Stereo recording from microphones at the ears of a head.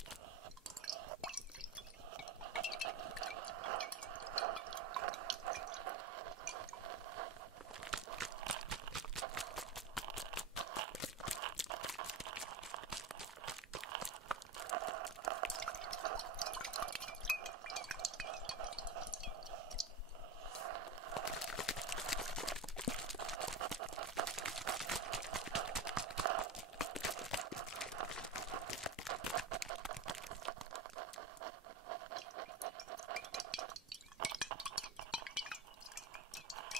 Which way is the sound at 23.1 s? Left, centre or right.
Right.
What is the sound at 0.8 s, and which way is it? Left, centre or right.
Drip, right.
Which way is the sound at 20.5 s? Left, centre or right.
Right.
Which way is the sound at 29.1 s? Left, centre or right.
Right.